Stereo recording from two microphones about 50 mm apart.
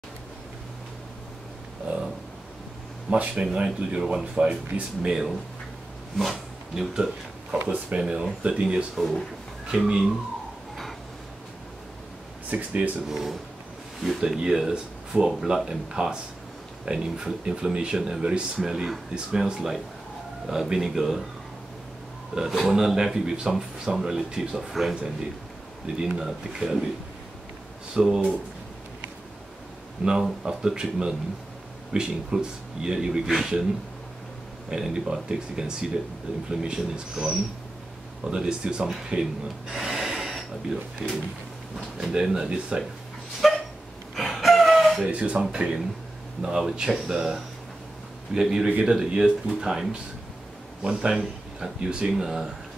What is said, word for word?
uh, March twenty-ninth, two thousand fifteen, this male, not neutered Cocker Spaniel, thirteen years old, came in six days ago with the ears full of blood and pus and infl inflammation and very smelly. It smells like uh, vinegar. Uh, the owner left it with some some relatives or friends, and they, they didn't uh, take care of it. So now, after treatment, which includes ear irrigation and antibiotics, you can see that the inflammation is gone, although there's still some pain, uh, a bit of pain. And then uh, this side, there is still some pain. Now I will check the, we have irrigated the ears two times. One time uh, using uh,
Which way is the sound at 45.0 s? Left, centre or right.
Right.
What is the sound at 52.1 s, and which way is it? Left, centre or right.
Speech, centre.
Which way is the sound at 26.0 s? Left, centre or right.
Centre.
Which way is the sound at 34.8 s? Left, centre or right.
Centre.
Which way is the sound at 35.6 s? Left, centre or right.
Centre.